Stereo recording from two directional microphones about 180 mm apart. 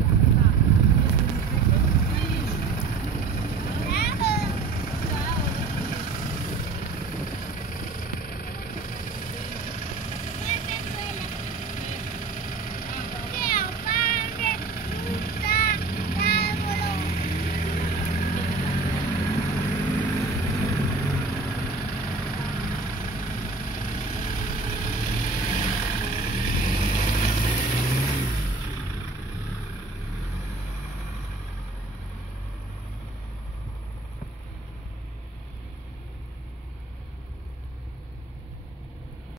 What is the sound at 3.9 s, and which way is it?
Vehicle, 60° left (ahead or behind).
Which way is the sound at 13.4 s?
55° left (ahead or behind).